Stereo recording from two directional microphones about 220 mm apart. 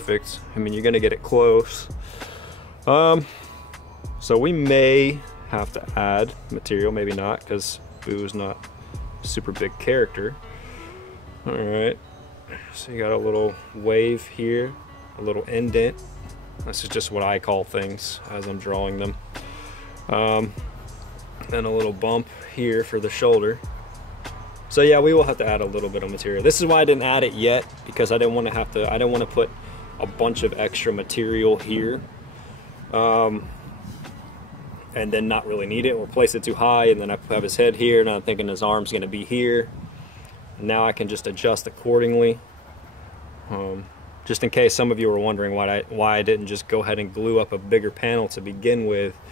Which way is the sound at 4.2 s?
30° left (ahead or behind).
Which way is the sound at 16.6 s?
35° left (ahead or behind).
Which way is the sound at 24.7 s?
35° left (ahead or behind).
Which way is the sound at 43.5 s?
40° left (ahead or behind).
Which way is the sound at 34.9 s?
35° left (ahead or behind).